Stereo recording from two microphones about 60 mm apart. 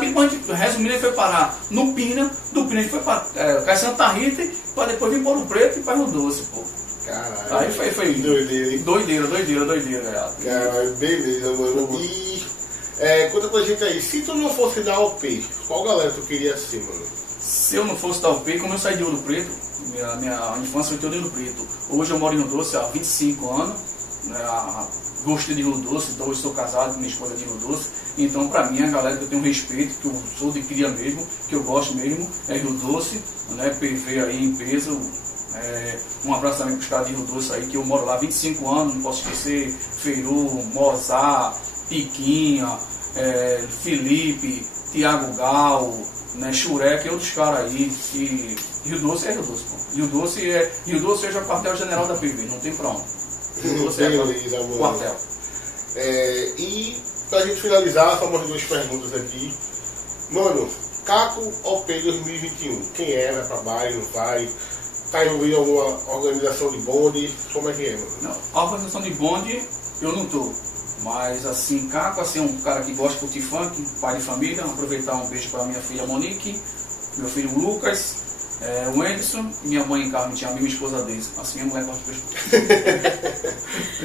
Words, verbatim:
Resumindo, ele foi parar no Pina, do Pina ele foi para é, Santa Rita, para depois vir para Ouro Preto e para Rio Doce, pô. Caralho. Aí foi, foi doideira, hein? Doideira, doideira, doideira, galera. Caralho, beleza, mano. E é, conta pra gente aí, se tu não fosse dar o peixe, qual galera tu queria ser, mano? Se eu não fosse dar o peixe, como eu saí de Ouro Preto, minha, minha infância foi toda em Ouro Preto. Hoje eu moro em Rio Doce há vinte e cinco anos, né? Gostei de Rio Doce, então eu estou casado com minha esposa de Rio Doce. Então, pra mim, a galera que eu tenho respeito, que eu sou de cria mesmo, que eu gosto mesmo, é Rio Doce, né? P V aí em peso. É, um abraço também para os caras de Rio Doce aí, que eu moro lá há vinte e cinco anos, não posso esquecer Feru, Mozart, Piquinha, é, Felipe, Tiago Gal, né, Churek e outros caras aí. E Rio Doce é Rio Doce, pô. Rio Doce é Rio Doce é o quartel-general da P V, não tem pra onde. Rio Doce é o quartel. É, e pra gente finalizar, só mais duas perguntas aqui. Mano, Caco O P dois mil e vinte e um, quem é? Vai pra baile, não vai? Tá envolvido em alguma organização de bonde? Como é que é, mano? Não, a organização de bonde eu não tô. Mas assim, Caco, assim, um cara que gosta de curtir funk, pai de família, aproveitar um beijo para minha filha Monique, meu filho Lucas, é, o Anderson, minha mãe Carmen, tinha amigo e esposa deles. Assim, a mulher gosta de pescoço.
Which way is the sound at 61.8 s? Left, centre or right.
Centre.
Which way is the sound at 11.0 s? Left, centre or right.
Centre.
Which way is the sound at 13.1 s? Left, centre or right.
Left.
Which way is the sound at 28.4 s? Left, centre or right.
Centre.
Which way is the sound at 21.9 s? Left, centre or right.
Centre.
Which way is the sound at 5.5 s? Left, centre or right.
Centre.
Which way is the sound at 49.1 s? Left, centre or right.
Centre.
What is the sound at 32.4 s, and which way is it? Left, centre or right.
A man's voice, centre.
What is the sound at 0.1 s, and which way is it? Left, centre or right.
Speech, centre.